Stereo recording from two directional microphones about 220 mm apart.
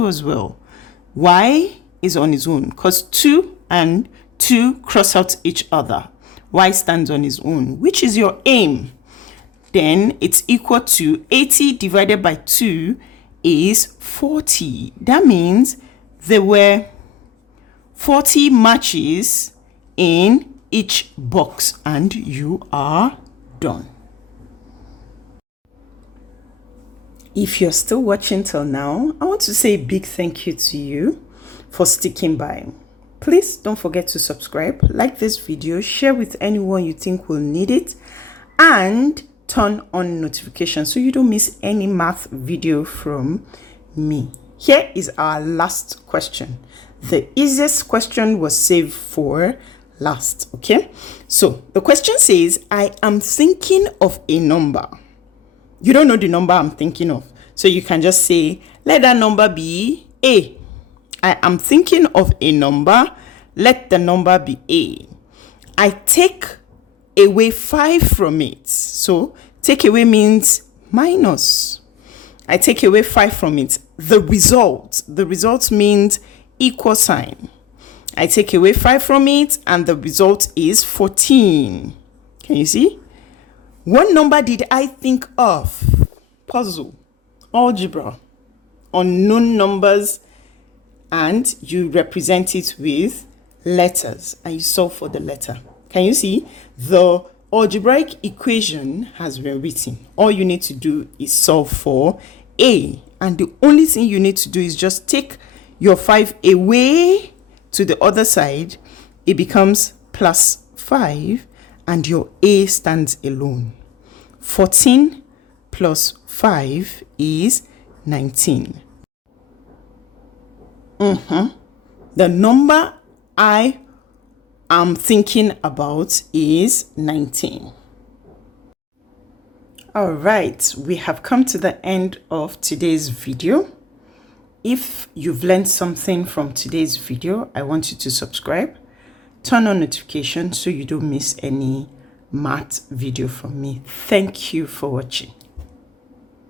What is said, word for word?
as well. Y is on its own because two and two cross out each other. Y stands on its own, which is your aim. Then it's equal to eighty divided by two is forty. That means there were forty matches in each box, and you are done. If you're still watching till now, I want to say a big thank you to you for sticking by. Please don't forget to subscribe, like this video, share with anyone you think will need it, and turn on notifications so you don't miss any math video from me. Here is our last question. The easiest question was saved for last, okay? So the question says, I am thinking of a number. You don't know the number I'm thinking of. So you can just say, let that number be A. I am thinking of a number. Let the number be A. I take away five from it. So take away means minus. I take away five from it. The result. The result means equal sign. I take away five from it, and the result is fourteen. Can you see? What number did I think of? Puzzle, algebra, unknown numbers, and you represent it with letters, and you solve for the letter. Can you see? The algebraic equation has been written. All you need to do is solve for A, and the only thing you need to do is just take your five away to the other side. It becomes plus five, and your A stands alone. fourteen plus five is nineteen. Mm-hmm. The number I am thinking about is nineteen. All right, we have come to the end of today's video. If you've learned something from today's video, I want you to subscribe, turn on notifications so you don't miss any math video from me. Thank you for watching.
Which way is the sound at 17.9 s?
40° left (ahead or behind).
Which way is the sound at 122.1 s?
30° left (ahead or behind).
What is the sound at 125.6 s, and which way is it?
Speech, 30° left (ahead or behind).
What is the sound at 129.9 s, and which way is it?
A woman's voice, centre (ahead or behind).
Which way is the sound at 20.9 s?
35° left (ahead or behind).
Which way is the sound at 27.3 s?
20° left (ahead or behind).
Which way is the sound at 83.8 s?
35° left (ahead or behind).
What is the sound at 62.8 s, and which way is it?
A woman's voice, 35° left (ahead or behind).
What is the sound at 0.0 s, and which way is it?
Speech, 40° left (ahead or behind).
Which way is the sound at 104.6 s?
35° left (ahead or behind).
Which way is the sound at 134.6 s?
Centre (ahead or behind).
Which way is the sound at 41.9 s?
10° left (ahead or behind).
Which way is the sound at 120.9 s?
20° left (ahead or behind).